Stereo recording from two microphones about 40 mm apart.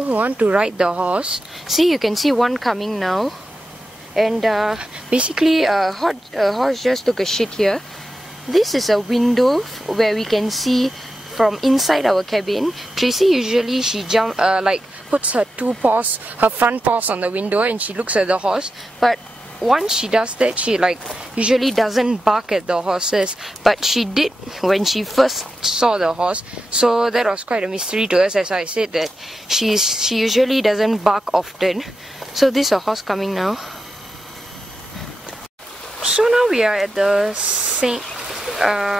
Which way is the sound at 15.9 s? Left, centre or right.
Right.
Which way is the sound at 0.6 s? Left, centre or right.
Centre.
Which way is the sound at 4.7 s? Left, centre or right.
Right.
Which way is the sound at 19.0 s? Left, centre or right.
Centre.